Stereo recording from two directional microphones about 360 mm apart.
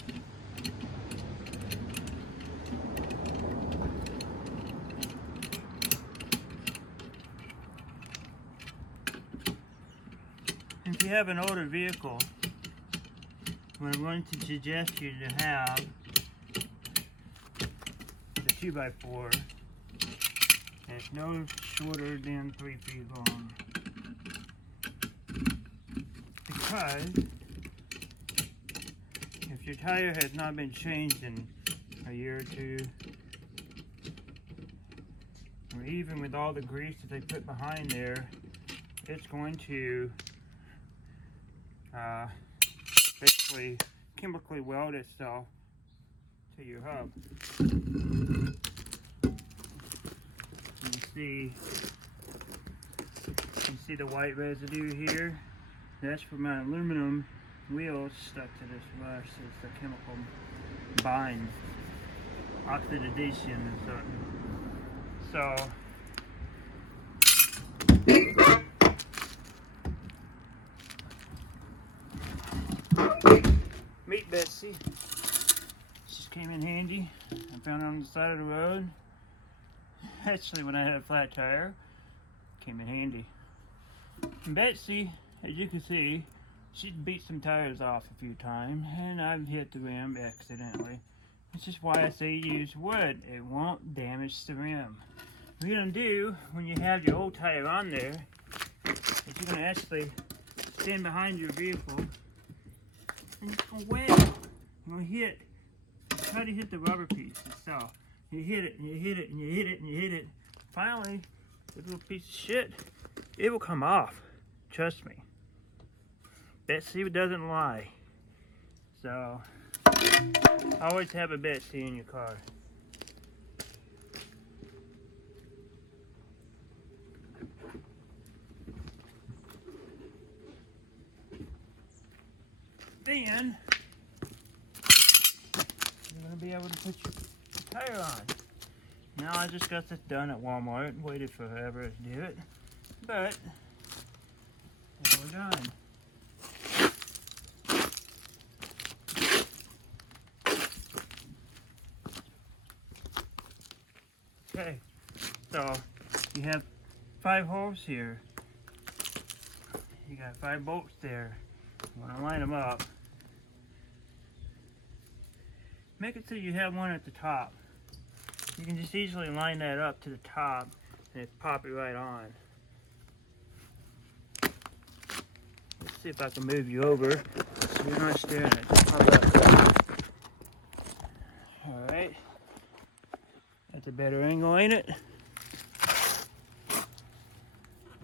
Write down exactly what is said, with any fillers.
If you have an older vehicle, what I'm going to suggest you to have the two by four. It's no shorter than three feet long. Because if your tire has not been changed in a year or two, or even with all the grease that they put behind there, it's going to uh, basically chemically weld itself to your hub. See, you see the white residue here? That's from my aluminum wheels stuck to this rust. It's the chemical bind, oxidation and something. So, meet Betsy. She just came in handy. I found her on the side of the road. Actually, when I had a flat tire, came in handy. And Betsy, as you can see, she's beat some tires off a few times, and I've hit the rim accidentally. This is why I say use wood. It won't damage the rim. What you're going to do when you have your old tire on there is you're going to actually stand behind your vehicle and you're going to whale. You're going to hit, try to hit the rubber piece itself. You hit it, and you hit it, and you hit it, and you hit it. Finally, this little piece of shit, it will come off. Trust me. Betsy doesn't lie. So, always have a Betsy in your car. Then, you're going to be able to put your tire on. Now I just got this done at Walmart and waited forever to do it, but we're done. Okay, so you have five holes here. You got five bolts there. You want to line them up. Make it so you have one at the top. You can just easily line that up to the top and pop it right on. Let's see if I can move you over so you're not staring at it. Alright. That's a better angle, ain't it?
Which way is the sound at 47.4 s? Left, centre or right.
Centre.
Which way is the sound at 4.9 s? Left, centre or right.
Centre.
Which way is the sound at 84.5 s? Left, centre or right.
Centre.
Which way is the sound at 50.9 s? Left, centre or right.
Right.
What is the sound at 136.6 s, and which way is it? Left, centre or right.
Speech, centre.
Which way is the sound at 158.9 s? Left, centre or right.
Centre.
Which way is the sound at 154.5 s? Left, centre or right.
Centre.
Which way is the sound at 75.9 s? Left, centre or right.
Centre.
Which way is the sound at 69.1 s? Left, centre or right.
Centre.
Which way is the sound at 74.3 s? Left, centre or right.
Centre.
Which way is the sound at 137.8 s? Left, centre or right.
Centre.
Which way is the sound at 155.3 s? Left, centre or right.
Centre.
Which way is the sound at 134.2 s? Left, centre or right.
Centre.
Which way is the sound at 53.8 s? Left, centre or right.
Centre.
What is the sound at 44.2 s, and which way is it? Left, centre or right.
Speech, centre.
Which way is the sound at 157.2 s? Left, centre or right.
Centre.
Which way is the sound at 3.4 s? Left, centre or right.
Right.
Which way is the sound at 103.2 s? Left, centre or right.
Centre.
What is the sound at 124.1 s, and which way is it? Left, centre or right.
Biting, centre.